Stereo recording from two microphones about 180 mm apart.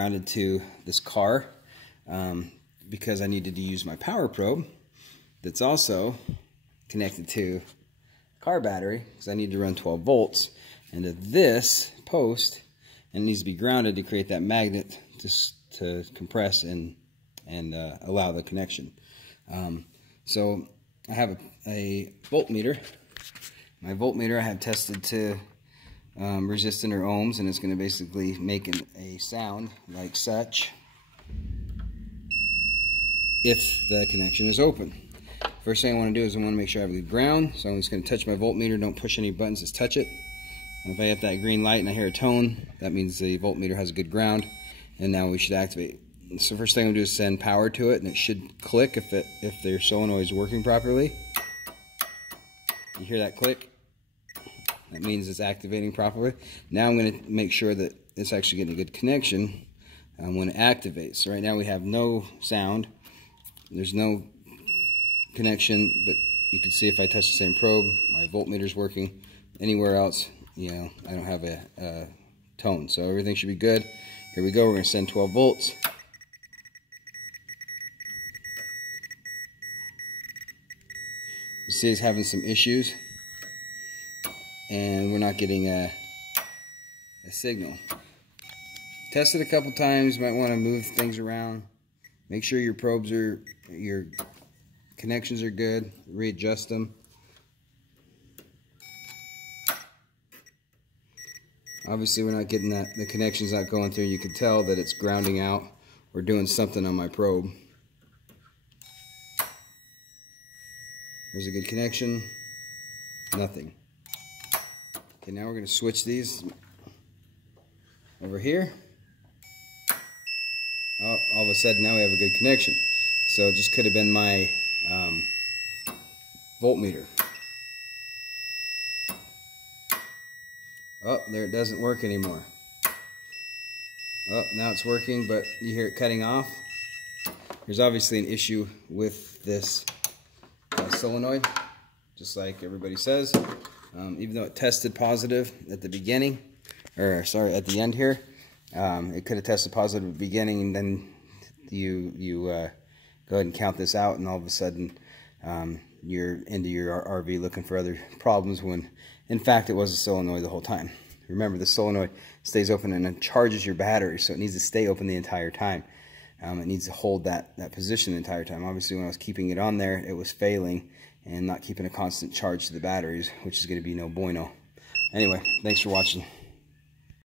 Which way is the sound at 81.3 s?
50° left (ahead or behind).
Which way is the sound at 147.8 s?
20° left (ahead or behind).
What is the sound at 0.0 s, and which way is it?
Speech, 40° left (ahead or behind).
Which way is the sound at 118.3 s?
55° left (ahead or behind).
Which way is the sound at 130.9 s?
55° left (ahead or behind).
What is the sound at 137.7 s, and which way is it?
Speech, 65° left (ahead or behind).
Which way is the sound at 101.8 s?
55° left (ahead or behind).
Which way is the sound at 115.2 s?
55° left (ahead or behind).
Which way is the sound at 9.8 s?
30° left (ahead or behind).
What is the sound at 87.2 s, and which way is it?
Speech, 55° left (ahead or behind).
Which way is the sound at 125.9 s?
25° left (ahead or behind).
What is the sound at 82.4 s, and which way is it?
Speech, 55° left (ahead or behind).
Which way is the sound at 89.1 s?
65° left (ahead or behind).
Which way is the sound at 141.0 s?
60° left (ahead or behind).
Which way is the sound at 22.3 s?
45° left (ahead or behind).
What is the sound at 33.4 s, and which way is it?
Speech, 50° left (ahead or behind).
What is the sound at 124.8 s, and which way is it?
Speech, 50° left (ahead or behind).